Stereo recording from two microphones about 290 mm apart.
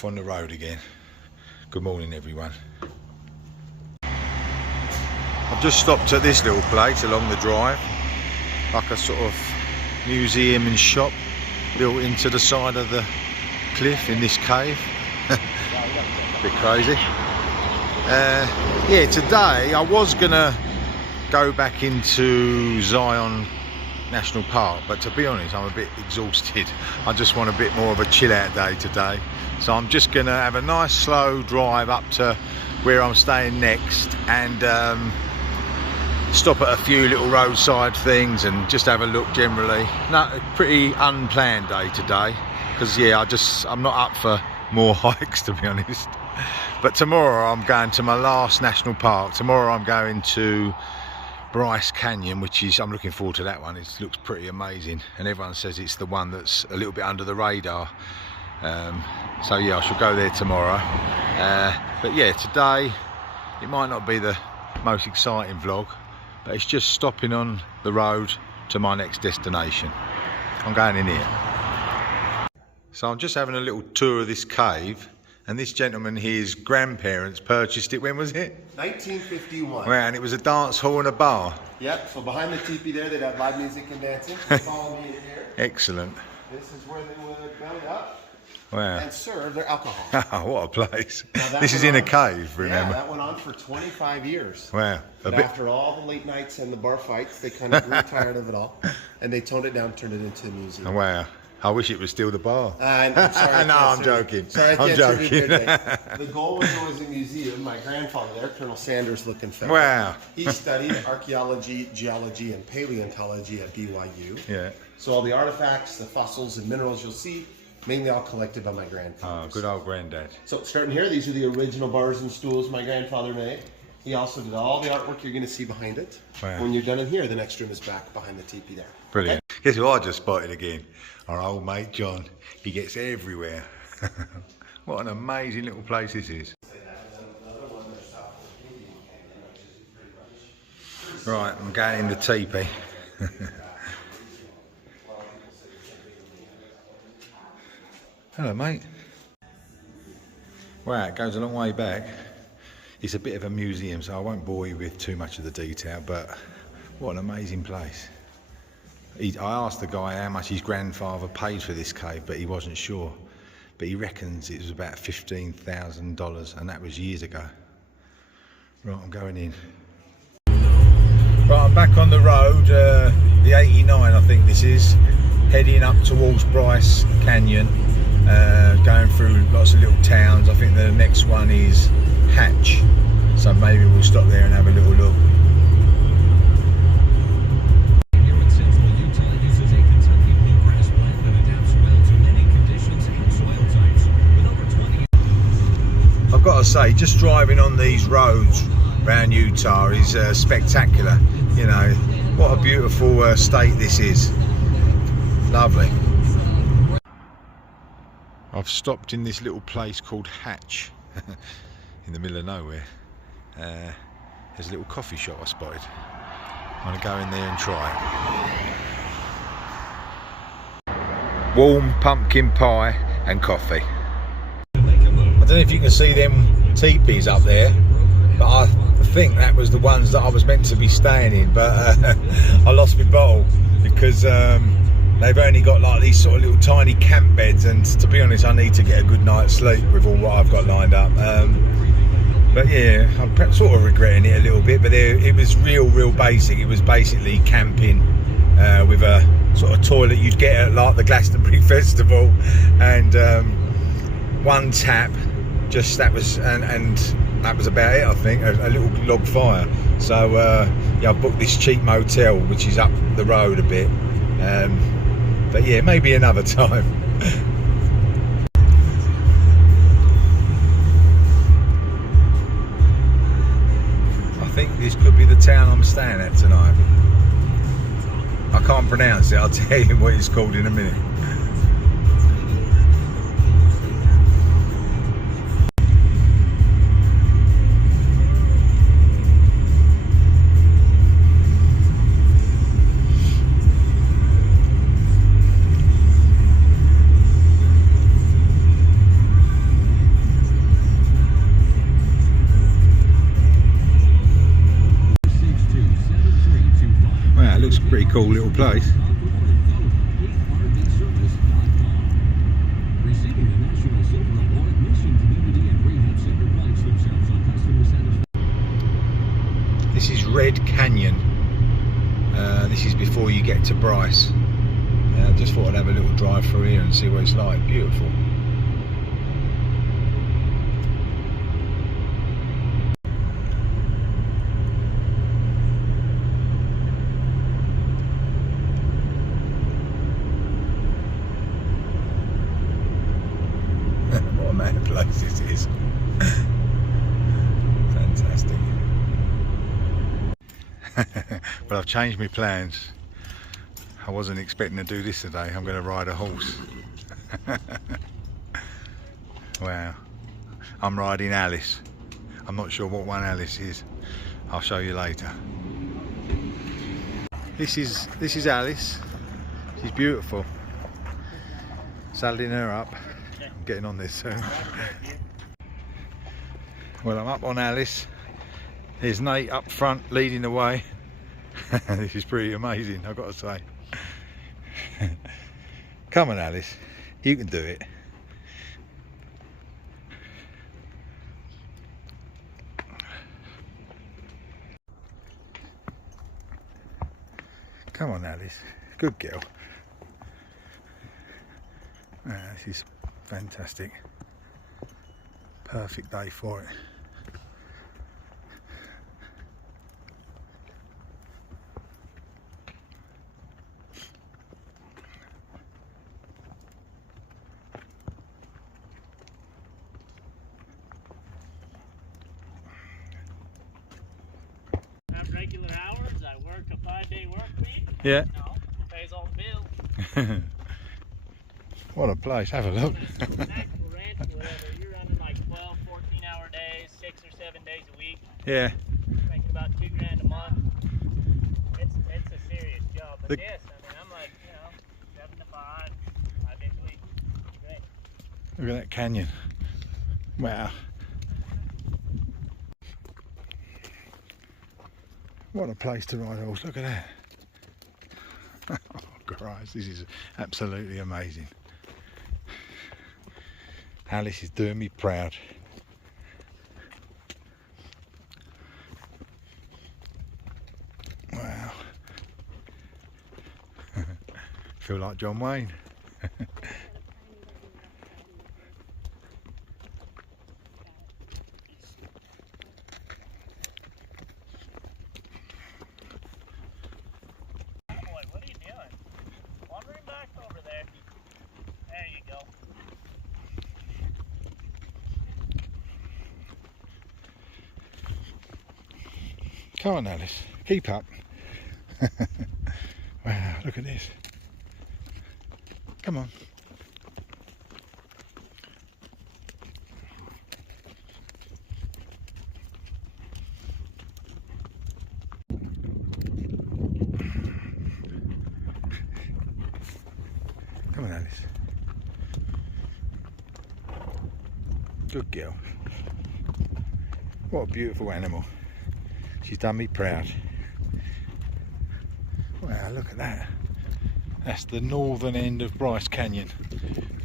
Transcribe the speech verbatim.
On the road again. Good morning everyone. I've just stopped at this little place along the drive, like a sort of museum and shop built into the side of the cliff in this cave. A bit crazy. Uh, yeah, today I was gonna go back into Zion National Park, but to be honest I'm a bit exhausted. I just want a bit more of a chill out day today, so I'm just gonna have a nice slow drive up to where I'm staying next and um, stop at a few little roadside things and just have a look generally. No, a pretty unplanned day today because yeah I just I'm not up for more hikes to be honest. But tomorrow I'm going to my last national park. Tomorrow I'm going to Bryce Canyon, which is, I'm looking forward to that one. It looks pretty amazing and everyone says it's the one that's a little bit under the radar. Um, so yeah, I shall go there tomorrow. Uh, but yeah, today it might not be the most exciting vlog, but it's just stopping on the road to my next destination. I'm going in here. So I'm just having a little tour of this cave. And this gentleman, his grandparents purchased it, when was it? nineteen fifty-one. Wow, and it was a dance hall and a bar. Yep, so behind the teepee there, they'd have live music and dancing. Follow me in here. Excellent. This is where they would belly up wow. and serve their alcohol. Oh, what a place. This is in on, a cave, remember? Yeah, that went on for twenty-five years. Wow. And after all the late nights and the bar fights, they kind of grew tired of it all. And they toned it down, turned it into a museum. Oh, wow. I wish it was still the bar. Uh, I'm sorry, no, I'm joking. Sorry, I I'm joking. The goal was always a museum. My grandfather there, Colonel Sanders looking fellow. Wow. He studied archaeology, geology, and paleontology at B Y U. Yeah. So all the artifacts, the fossils, and minerals you'll see, mainly all collected by my grandfather. Oh, good old granddad. So starting here, these are the original bars and stools my grandfather made. He also did all the artwork you're going to see behind it. Wow. When you're done in here, the next room is back behind the teepee there. Brilliant. Okay? Guess who I just spotted again? Our old mate John. He gets everywhere. What an amazing little place this is. Right, I'm going in the teepee. Hello mate. Wow, it goes a long way back. It's a bit of a museum, so I won't bore you with too much of the detail, but what an amazing place. He, I asked the guy how much his grandfather paid for this cave, but he wasn't sure. But he reckons it was about fifteen thousand dollars, and that was years ago. Right, I'm going in. Right, I'm back on the road, uh, the eighty-nine I think this is, heading up towards Bryce Canyon, uh, going through lots of little towns. I think the next one is Hatch, so maybe we'll stop there and have a little look. I've got to say, just driving on these roads around Utah is uh, spectacular. You know, what a beautiful uh, state this is. Lovely. I've stopped in this little place called Hatch in the middle of nowhere. Uh, there's a little coffee shop I spotted. I'm going to go in there and try it. Warm pumpkin pie and coffee. I don't know if you can see them teepees up there, but I think that was the ones that I was meant to be staying in, but uh, I lost my bottle because um, they've only got like these sort of little tiny camp beds, and to be honest I need to get a good night's sleep with all what I've got lined up. Um, but yeah, I'm sort of regretting it a little bit, but it was real real basic. It was basically camping uh, with a sort of toilet you'd get at like the Glastonbury Festival, and um, one tap, just that was and, and that was about it. I think a, a little log fire. So uh, yeah, I booked this cheap motel which is up the road a bit, um, but yeah, maybe another time. I think this could be the town I'm staying at tonight. I can't pronounce it, I'll tell you what it's called in a minute. Pretty cool little place. This is Red Canyon. Uh, this is before you get to Bryce. I uh, just thought I'd have a little drive through here and see what it's like. Beautiful. Place this is fantastic. But I've changed my plans. I wasn't expecting to do this today. I'm going to ride a horse. Wow. I'm riding Alice. I'm not sure what one Alice is. I'll show you later. This is this is Alice. She's beautiful. Saddling her up. Getting on this soon. Well, I'm up on Alice. There's Nate up front leading the way. This is pretty amazing, I've got to say. Come on, Alice, you can do it. Come on, Alice, good girl. Ah, this is fantastic. Perfect day for it. Have regular hours. I work a five-day work week. Yeah. No, pays all the bills. What a place, have a look. You're running like twelve, fourteen hour days, six or seven days a week. Yeah. Making about two grand a month. It's it's a serious job. But the, this, I mean, I'm like, you know, seven to five, five days a week. Great. Look at that canyon. Wow. What a place to ride a horse, look at that. Oh Christ, this is absolutely amazing. Alice is doing me proud. Wow. Feel like John Wayne. Come on, Alice, keep up. Wow, look at this. Come on. Come on, Alice. Good girl. What a beautiful animal. She's done me proud. Wow, look at that. That's the northern end of Bryce Canyon.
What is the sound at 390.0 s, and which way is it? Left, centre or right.
Vehicle, centre.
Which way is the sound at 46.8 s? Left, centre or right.
Centre.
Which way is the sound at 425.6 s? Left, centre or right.
Left.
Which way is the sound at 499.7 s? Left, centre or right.
Centre.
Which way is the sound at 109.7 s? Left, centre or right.
Centre.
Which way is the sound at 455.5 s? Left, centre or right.
Centre.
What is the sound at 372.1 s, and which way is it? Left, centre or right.
Speech, centre.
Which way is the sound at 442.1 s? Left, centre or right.
Centre.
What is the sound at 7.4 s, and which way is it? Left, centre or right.
Speech, centre.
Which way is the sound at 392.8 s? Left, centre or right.
Centre.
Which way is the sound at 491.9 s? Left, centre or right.
Centre.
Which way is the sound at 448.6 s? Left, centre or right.
Centre.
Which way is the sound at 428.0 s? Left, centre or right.
Centre.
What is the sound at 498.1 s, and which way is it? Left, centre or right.
Clip-clop, centre.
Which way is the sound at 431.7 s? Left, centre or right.
Centre.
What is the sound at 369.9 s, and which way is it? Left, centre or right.
Speech, centre.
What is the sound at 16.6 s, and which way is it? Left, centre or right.
Speech, centre.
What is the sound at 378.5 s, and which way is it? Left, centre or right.
Speech, centre.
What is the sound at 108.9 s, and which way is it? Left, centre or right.
Speech, right.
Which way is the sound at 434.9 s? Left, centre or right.
Left.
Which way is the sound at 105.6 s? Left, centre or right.
Centre.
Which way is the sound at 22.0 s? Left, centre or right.
Centre.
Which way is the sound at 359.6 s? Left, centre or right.
Centre.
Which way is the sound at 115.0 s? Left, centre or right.
Right.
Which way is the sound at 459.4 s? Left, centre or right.
Centre.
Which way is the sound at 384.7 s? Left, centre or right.
Centre.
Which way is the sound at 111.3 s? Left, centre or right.
Right.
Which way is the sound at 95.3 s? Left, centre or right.
Right.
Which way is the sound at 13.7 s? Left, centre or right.
Centre.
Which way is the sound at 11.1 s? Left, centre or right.
Left.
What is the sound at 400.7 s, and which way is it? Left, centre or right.
Vehicle, centre.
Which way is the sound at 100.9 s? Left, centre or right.
Centre.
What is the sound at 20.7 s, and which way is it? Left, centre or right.
Vehicle, left.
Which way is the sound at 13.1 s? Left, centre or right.
Left.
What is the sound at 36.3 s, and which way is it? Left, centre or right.
Speech, centre.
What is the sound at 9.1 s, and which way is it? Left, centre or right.
Air conditioning, left.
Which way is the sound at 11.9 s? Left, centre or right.
Left.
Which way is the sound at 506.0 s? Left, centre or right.
Centre.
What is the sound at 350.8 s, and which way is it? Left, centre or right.
Speech, centre.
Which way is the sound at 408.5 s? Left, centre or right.
Centre.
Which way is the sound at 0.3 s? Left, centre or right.
Centre.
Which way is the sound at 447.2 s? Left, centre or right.
Centre.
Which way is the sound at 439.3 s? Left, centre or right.
Centre.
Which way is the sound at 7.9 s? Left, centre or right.
Left.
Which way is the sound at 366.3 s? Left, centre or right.
Left.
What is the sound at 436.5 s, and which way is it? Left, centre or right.
Vehicle, centre.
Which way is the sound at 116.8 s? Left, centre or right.
Right.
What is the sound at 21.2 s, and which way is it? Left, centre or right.
Speech, centre.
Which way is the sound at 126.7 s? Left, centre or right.
Centre.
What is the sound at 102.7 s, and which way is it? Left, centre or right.
Speech, right.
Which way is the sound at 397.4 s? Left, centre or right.
Centre.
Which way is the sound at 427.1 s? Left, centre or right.
Left.